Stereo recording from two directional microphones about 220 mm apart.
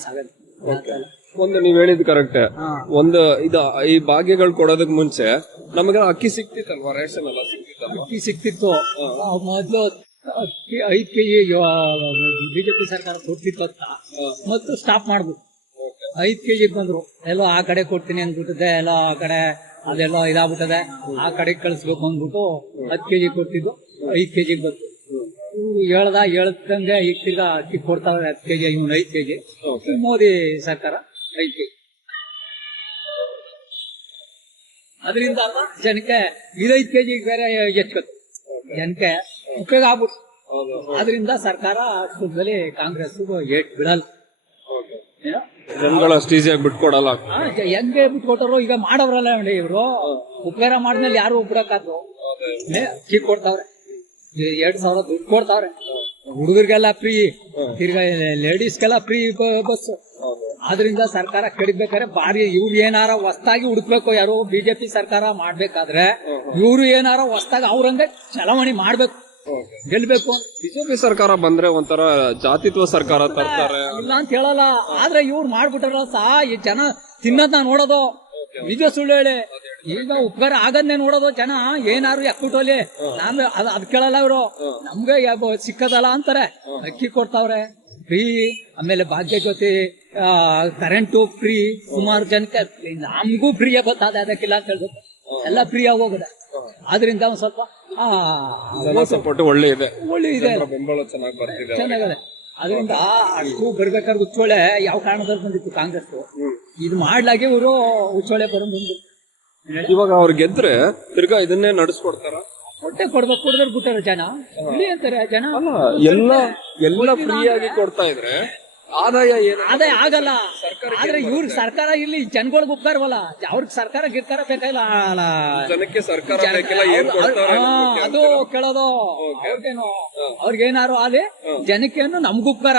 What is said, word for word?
ಒಂದು ನೀವ್ ಹೇಳಿದ್ ಕರೆಕ್ಟ್. ಒಂದು ಇದು ಈ ಭಾಗ್ಯಗಳು ಕೊಡೋದಕ್ ಮುಂಚೆ ನಮಗೆ ಅಕ್ಕಿ ಸಿಕ್ತಿತ್ತಲ್ವಾ, ರೇಷನ್ ಎಲ್ಲ ಸಿಕ್ತಿತ್ತಲ್ವಾ? ಅಕ್ಕಿ ಸಿಕ್ತಿತ್ತು ಮೊದ್ಲು, ಅಕ್ಕಿ ಐದ್ ಕೆಜಿ ಬಿಜೆಪಿ ಸರ್ಕಾರ ಕೊಡ್ತಿತ್ತು ಅಂತ ಮತ್ತು ಸ್ಟಾಪ್ ಮಾಡ್ಬೇಕು. ಐದ್ ಕೆಜಿ ಬಂದ್ರು, ಎಲ್ಲ ಆ ಕಡೆ ಕೊಡ್ತೀನಿ ಅಂದ್ಬಿಟ್ಟಿದೆ, ಎಲ್ಲ ಆ ಕಡೆ ಅದೆಲ್ಲ ಇದಾಗ್ಬಿಟ್ಟದೆ, ಆ ಕಡೆ ಕಳಿಸ್ಬೇಕು ಅಂದ್ಬಿಟ್ಟು ಹತ್ತು ಕೆಜಿ ಕೊಡ್ತಿದ್ದು ಐದ್ ಕೆಜಿಗೆ ಬಂತು. ಹೇಳ್ದ ಹೇಳ್ದಂಗೆ ಈಗ ತಿರ್ಗಾ ಅಕ್ಕಿ ಕೊಡ್ತಾವೆ ಹತ್ತು ಕೆಜಿ ಇವ್ನು ಐದ್ ಕೆಜಿ. ಮೋದಿ ಸರ್ಕಾರ ಐದ್ ಕೆಜಿ, ಅದರಿಂದ ಜನಕ್ಕೆ ಇದೈದ್ ಕೆಜಿ ಬೇರೆ ಹೆಚ್ಚು ಜನಕ್ಕೆ ಉಪಯೋಗ ಆಗ್ಬಿಟ್ಟು, ಅದರಿಂದ ಸರ್ಕಾರ ಸುಮ್ಮನೆ ಕಾಂಗ್ರೆಸ್ ಏಟ್ ಬಿಡಲ್ಲ, ಜನಗಳು ಅಷ್ಟು ಈಸಿಯಾಗಿ ಬಿಟ್ಕೊಡಲ್ಲ. ಹೆಂಗೆ ಬಿಟ್ಕೊಟ್ಟಾರೋ ಈಗ ಮಾಡವ್ರಲ್ಲ ನೋಡಿ ಇವ್ರು, ಉಪಕಾರ ಮಾಡಿದ್ಮೇಲೆ ಯಾರು ಬಿಡಕ್ಕಾದ್ರು ಅಕ್ಕಿ ಕೊಡ್ತಾವ್ರೆ, ಎರಡ್ ಸಾವಿರ ದುಡ್ಡು ಕೊಡ್ತಾವ್ರೆ, ಹುಡುಗರಿಗೆಲ್ಲ ಫ್ರೀ, ತಿರ್ಗಾ ಲೇಡೀಸ್ಗೆಲ್ಲ ಫ್ರೀ ಬಸ್. ಆದ್ರಿಂದ ಸರ್ಕಾರ ಕಡಿಬೇಕಾದ್ರೆ ಬಾರಿ ಇವ್ರು ಏನಾರ ಹೊಸ್ತಾಗಿ ಹುಡುಕ್ಬೇಕು, ಯಾರು ಬಿಜೆಪಿ ಸರ್ಕಾರ ಮಾಡ್ಬೇಕಾದ್ರೆ ಇವ್ರು ಏನಾರ ಹೊಸ್ತಾಗಿ ಅವ್ರಂಗೆ ಚಲಾವಣೆ ಮಾಡ್ಬೇಕು, ಗೆಲ್ಬೇಕು. ಬಿಜೆಪಿ ಸರ್ಕಾರ ಬಂದ್ರೆ ಒಂಥರ ಜಾತಿತ್ವ ಸರ್ಕಾರ ತರ್ತಾರೆ ಇಲ್ಲ ಅಂತ ಹೇಳಲ್ಲ, ಆದ್ರೆ ಇವ್ರು ಮಾಡ್ಬಿಟ್ಟಾರಲ್ಲ ಸಹ ಈ ಜನ ತಿನ್ನೋದನ್ನ ನೋಡೋದು ನಿಜ ಸುಳ್ಳು ಹೇಳಿ. ಈಗ ಉಪಕಾರ ಆಗದ್ನೇ ನೋಡೋದು ಜನ, ಏನಾರು ಎಕ್ಬಿಟ್ಟೋಲಿ ನಾನು ಅದ್ ಕೇಳಲ್ಲ ಇವ್ರು, ನಮ್ಗೆ ಸಿಕ್ಕದಲ್ಲ ಅಂತಾರೆ. ಅಕ್ಕಿ ಕೊಡ್ತಾವ್ರೆ ಫ್ರೀ, ಆಮೇಲೆ ಭಾಗ್ಯ ಜೊತೆ ಕರೆಂಟು ಫ್ರೀ, ಸುಮಾರು ಜನಕ್ಕೆ ನಮಗೂ ಫ್ರೀ ಬರ್ತದೆ, ಅದಕ್ಕಿಲ್ಲ ಅಂತ ಹೇಳ್ಬೇಕು, ಎಲ್ಲ ಫ್ರೀ ಆಗಿ ಹೋಗಿದೆ. ಆದ್ರಿಂದ ಒಂದ್ ಸ್ವಲ್ಪ ಸಪೋರ್ಟ್ ಒಳ್ಳೆ ಇದೆ, ಒಳ್ಳೆ ಇದೆ, ಚೆನ್ನಾಗಿದೆ. ಅದರಿಂದ ಅಷ್ಟು ಬರ್ಬೇಕಾದ್ರೆ ಉಚ್ಚೋಳೆ ಯಾವ ಕಾರಣದಲ್ಲಿ ಬಂದಿತ್ತು ಕಾಂಗ್ರೆಸ್, ಇದು ಮಾಡ್ಲಾಗಿ ಇವರು ಉಚ್ಚೋಳೆ ಬರೋದು. ಇವಾಗ ಅವ್ರು ಗೆದ್ರೆ ತಿರ್ಗಾ ಇದನ್ನೇ ನಡೆಸ್ಕೊಡ್ತಾರ, ಹೊಟ್ಟೆ ಕೊಡ್ಬೇಕು, ಕೊಡಿದ್ರೆ ಬಿಟ್ಟಾರ ಜನ ಫ್ರೀ ಅಂತಾರೆ ಜನ. ಎಲ್ಲ ಎಲ್ಲ ಫ್ರೀ ಆಗಿ ಕೊಡ್ತಾ ಇದ್ರೆ ಆದಾಯ ಏನು ಆದಾಯ ಆಗಲ್ಲ. ಆದ್ರೆ ಇವ್ರಿಗೆ ಸರ್ಕಾರ ಇಲ್ಲಿ ಜನಗಳಿಗೆ ಉಪಕಾರವಲ್ಲ, ಅವ್ರಿಗೆ ಸರ್ಕಾರ ಗಿರ್ಕಾರ ಬೇಕಾಗಿಲ್ಲ, ಜನಕ್ಕೆ ಸರ್ಕಾರ ಅದು ಕೇಳೋದು. ಅವ್ರಿಗೇನು ಅವ್ರಿಗೇನಾರು ಅಲ್ಲಿ ಜನಕ್ಕೇನು ನಮ್ಗೂ ಉಪಕಾರ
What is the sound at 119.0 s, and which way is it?
A man's voice, 40° right (ahead or behind).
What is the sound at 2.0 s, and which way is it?
A man's voice, 35° right (ahead or behind).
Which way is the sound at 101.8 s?
45° right (ahead or behind).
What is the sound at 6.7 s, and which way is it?
A man's voice, 50° left (ahead or behind).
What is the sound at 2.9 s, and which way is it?
A man's voice, 30° right (ahead or behind).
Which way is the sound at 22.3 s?
40° right (ahead or behind).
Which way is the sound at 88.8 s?
45° right (ahead or behind).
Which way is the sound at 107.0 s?
45° right (ahead or behind).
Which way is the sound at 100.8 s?
50° left (ahead or behind).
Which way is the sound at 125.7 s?
50° left (ahead or behind).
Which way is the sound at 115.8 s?
10° left (ahead or behind).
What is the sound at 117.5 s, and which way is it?
Speech, 35° right (ahead or behind).